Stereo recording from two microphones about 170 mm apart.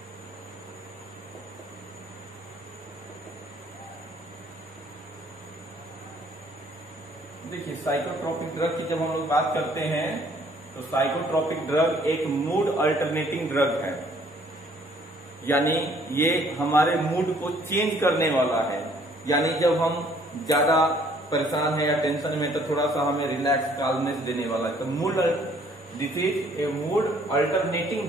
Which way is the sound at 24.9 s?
20° left (ahead or behind).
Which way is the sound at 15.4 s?
15° left (ahead or behind).